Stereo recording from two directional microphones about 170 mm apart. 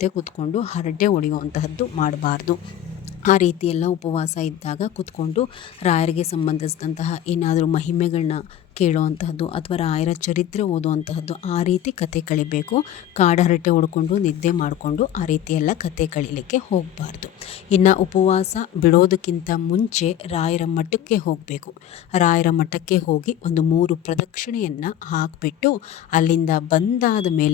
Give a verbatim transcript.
ಜೊತೆ ಕೂತ್ಕೊಂಡು ಹರಟೆ ಹೊಡೆಯುವಂತಹದ್ದು ಮಾಡಬಾರ್ದು. ಆ ರೀತಿ ಎಲ್ಲ ಉಪವಾಸ ಇದ್ದಾಗ ಕೂತ್ಕೊಂಡು ರಾಯರಿಗೆ ಸಂಬಂಧಿಸಿದಂತಹ ಏನಾದರೂ ಮಹಿಮೆಗಳನ್ನ ಕೇಳುವಂತಹದ್ದು ಅಥವಾ ರಾಯರ ಚರಿತ್ರೆ ಓದುವಂತಹದ್ದು, ಆ ರೀತಿ ಕತೆ ಕಳಿಬೇಕು. ಕಾಡು ಹರಟೆ ಹೊಡ್ಕೊಂಡು ನಿದ್ದೆ ಮಾಡಿಕೊಂಡು ಆ ರೀತಿ ಎಲ್ಲ ಕತೆ ಕಳೀಲಿಕ್ಕೆ ಹೋಗಬಾರ್ದು. ಇನ್ನು ಉಪವಾಸ ಬಿಡೋದಕ್ಕಿಂತ ಮುಂಚೆ ರಾಯರ ಮಠಕ್ಕೆ ಹೋಗಬೇಕು. ರಾಯರ ಮಠಕ್ಕೆ ಹೋಗಿ ಒಂದು ಮೂರು ಪ್ರದಕ್ಷಿಣೆಯನ್ನು ಹಾಕಿಬಿಟ್ಟು ಅಲ್ಲಿಂದ ಬಂದಾದ ಮೇಲೆ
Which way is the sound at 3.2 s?
40° left (ahead or behind).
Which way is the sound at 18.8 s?
60° left (ahead or behind).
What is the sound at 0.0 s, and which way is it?
Speech, 40° left (ahead or behind).